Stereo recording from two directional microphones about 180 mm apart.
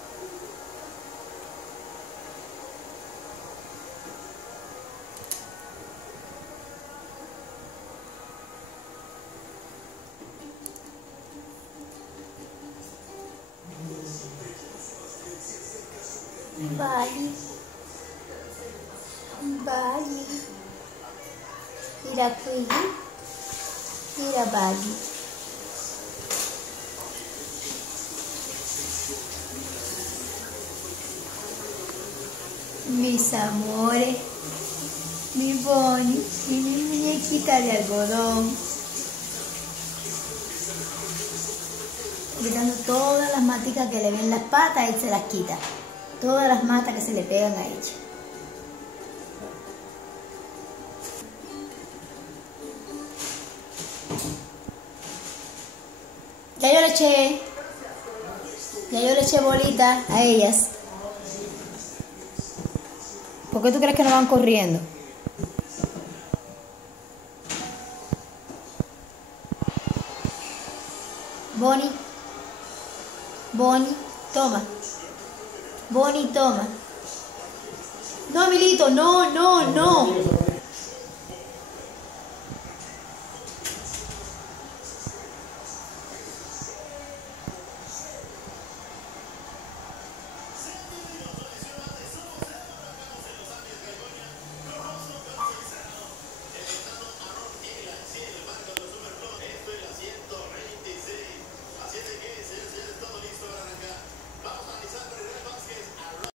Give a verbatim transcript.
Bali, Bali, Irapuí, Irabali. Mis amores, mi Bonnie y mi muñequita de algodón. Quitando todas las maticas que le ven las patas, él se las quita. Todas las matas que se le pegan a ella. Ya yo le eché, ya yo le eché bolita a ellas. ¿Por qué tú crees que no van corriendo? Bonnie, Bonnie, toma. Bonnie, toma. No, Milito, no, no, no.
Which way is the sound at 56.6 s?
15° right (ahead or behind).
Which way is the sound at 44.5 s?
10° right (ahead or behind).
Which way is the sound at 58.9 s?
20° right (ahead or behind).